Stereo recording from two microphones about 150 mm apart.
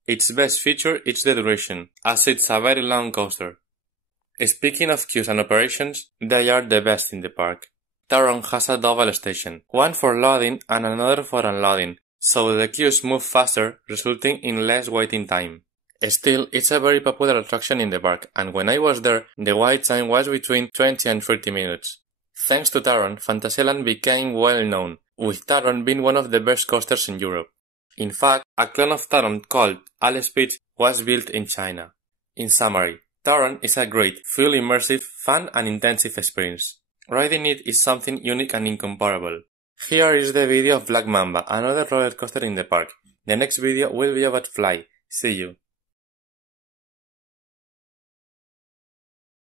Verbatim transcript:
Its best feature is the duration, as it's a very long coaster. Speaking of queues and operations, they are the best in the park. Taron has a double station, one for loading and another for unloading, so the queues move faster, resulting in less waiting time. Still, it's a very popular attraction in the park, and when I was there, the wait time was between twenty and thirty minutes. Thanks to Taron, Fantasyland became well known, with Taron being one of the best coasters in Europe. In fact, a clone of Taron called All-Speed was built in China. In summary, Taron is a great, fully immersive, fun and intensive experience. Riding it is something unique and incomparable. Here is the video of Black Mamba, another roller coaster in the park. The next video will be about Fly. See you.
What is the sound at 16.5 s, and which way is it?
Speech, 25° right (ahead or behind).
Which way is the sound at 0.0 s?
20° right (ahead or behind).